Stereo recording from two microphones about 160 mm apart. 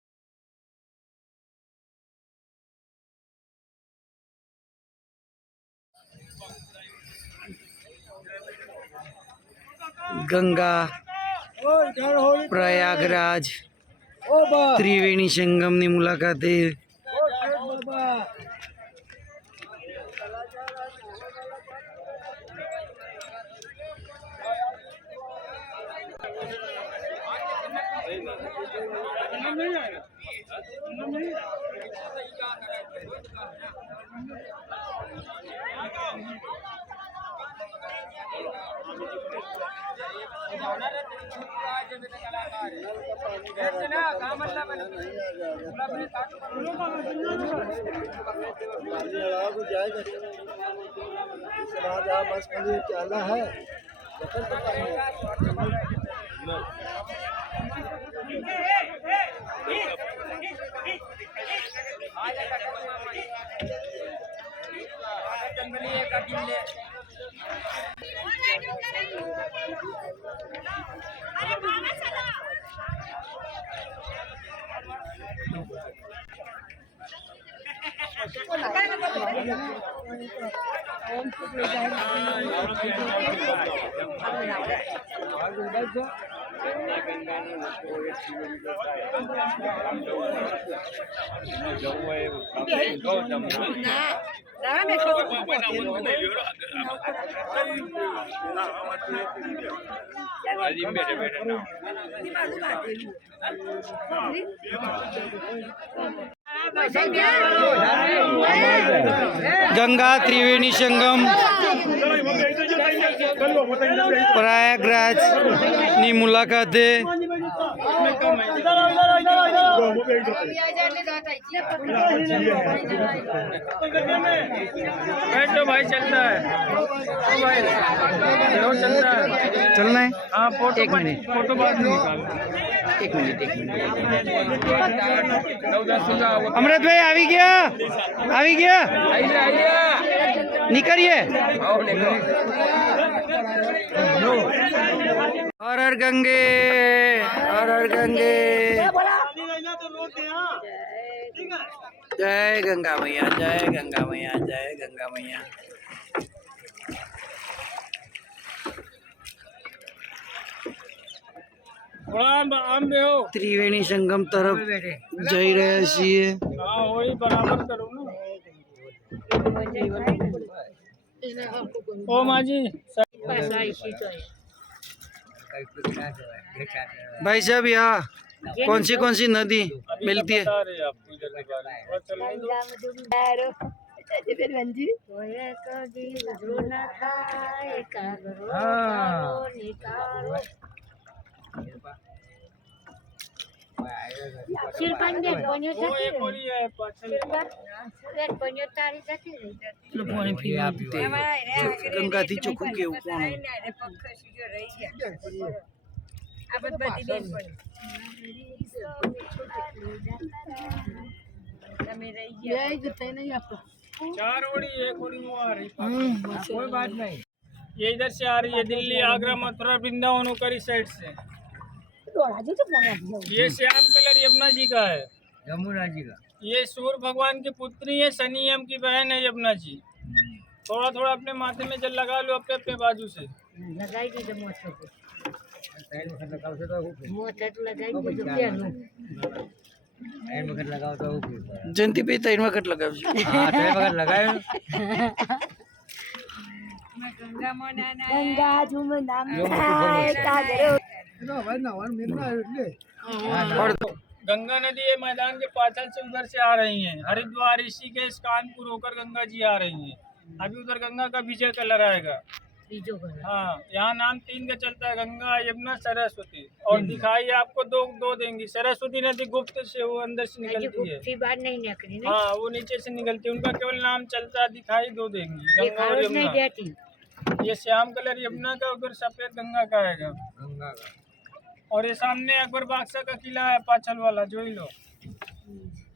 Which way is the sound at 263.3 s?
40° left (ahead or behind).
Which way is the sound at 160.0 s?
45° right (ahead or behind).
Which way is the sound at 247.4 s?
40° right (ahead or behind).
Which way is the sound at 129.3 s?
80° right.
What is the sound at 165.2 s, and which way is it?
Speech, 35° right (ahead or behind).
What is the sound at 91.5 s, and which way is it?
A man's voice, 90° right.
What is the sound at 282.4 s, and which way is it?
Speech, 25° left (ahead or behind).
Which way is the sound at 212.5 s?
50° left (ahead or behind).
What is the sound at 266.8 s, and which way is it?
Speech, 40° right (ahead or behind).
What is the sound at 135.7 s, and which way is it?
Speech, 30° right (ahead or behind).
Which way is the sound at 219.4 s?
15° right (ahead or behind).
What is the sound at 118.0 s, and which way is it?
Chatter, 45° left (ahead or behind).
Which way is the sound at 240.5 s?
30° left (ahead or behind).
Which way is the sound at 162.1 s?
35° right (ahead or behind).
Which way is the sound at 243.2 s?
40° right (ahead or behind).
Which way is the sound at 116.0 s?
5° right (ahead or behind).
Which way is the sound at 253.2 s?
35° right (ahead or behind).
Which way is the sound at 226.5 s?
5° right (ahead or behind).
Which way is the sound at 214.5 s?
30° left (ahead or behind).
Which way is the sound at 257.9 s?
30° left (ahead or behind).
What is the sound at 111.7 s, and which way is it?
Speech, 50° left (ahead or behind).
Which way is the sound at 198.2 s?
25° left (ahead or behind).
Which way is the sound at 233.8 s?
45° left (ahead or behind).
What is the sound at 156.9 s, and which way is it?
Water, 65° right (ahead or behind).